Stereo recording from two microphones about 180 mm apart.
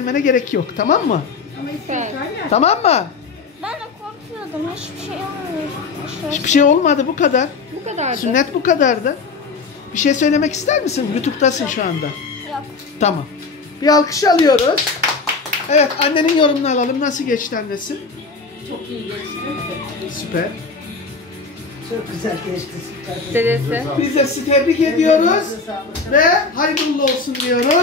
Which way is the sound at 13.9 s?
20° left (ahead or behind).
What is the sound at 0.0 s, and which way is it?
Speech, 45° left (ahead or behind).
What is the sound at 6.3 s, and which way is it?
Speech, 45° left (ahead or behind).